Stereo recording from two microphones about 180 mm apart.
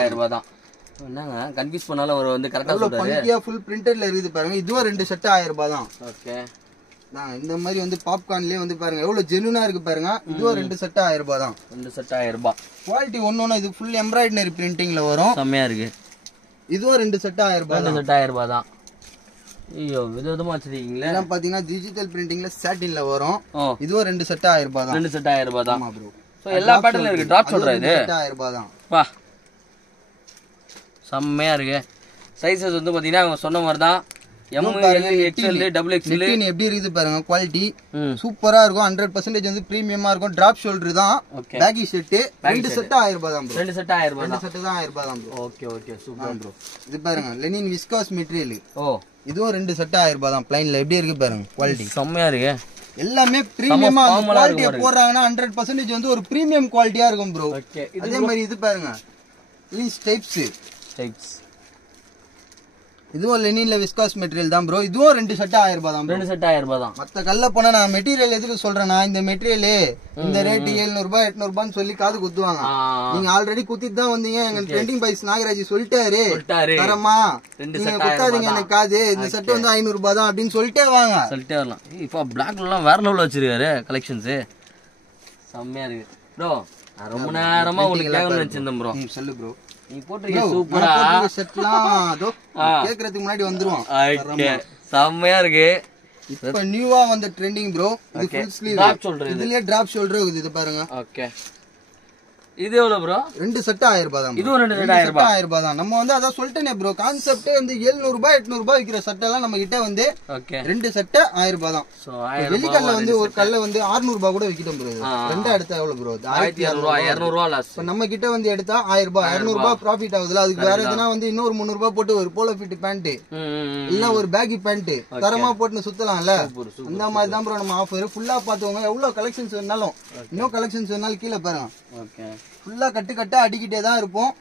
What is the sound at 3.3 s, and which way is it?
Speech, 15° right (ahead or behind).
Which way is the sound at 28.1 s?
25° right (ahead or behind).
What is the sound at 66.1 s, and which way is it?
Speech, 5° right (ahead or behind).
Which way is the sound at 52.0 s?
15° left (ahead or behind).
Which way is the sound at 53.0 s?
40° right (ahead or behind).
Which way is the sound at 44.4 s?
10° right (ahead or behind).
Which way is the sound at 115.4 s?
20° right (ahead or behind).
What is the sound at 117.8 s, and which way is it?
Speech, 25° right (ahead or behind).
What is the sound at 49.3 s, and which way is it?
Speech, 20° right (ahead or behind).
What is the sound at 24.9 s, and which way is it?
Speech, 5° right (ahead or behind).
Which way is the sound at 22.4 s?
15° right (ahead or behind).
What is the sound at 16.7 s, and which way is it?
Speech, 50° right (ahead or behind).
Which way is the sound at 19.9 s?
10° right (ahead or behind).